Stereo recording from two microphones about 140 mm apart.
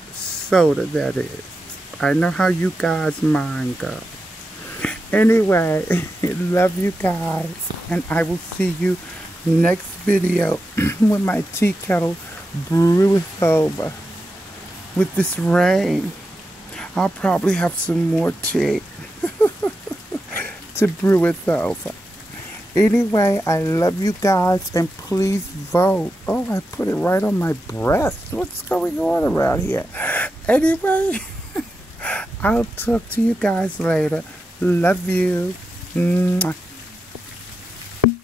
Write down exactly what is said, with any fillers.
soda, that is. I know how you guys' mind goes. Anyway, love you guys. And I will see you next video when my tea kettle breweth over. With this rain, I'll probably have some more tea to brew it over. Anyway, I love you guys, and please vote. Oh, I put it right on my breast. What's going on around here? Anyway, I'll talk to you guys later. Love you. Mwah.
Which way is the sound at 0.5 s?
5° left (ahead or behind).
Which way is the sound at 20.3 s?
15° left (ahead or behind).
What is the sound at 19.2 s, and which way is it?
Patter, 15° left (ahead or behind).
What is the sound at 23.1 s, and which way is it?
Speech, 20° left (ahead or behind).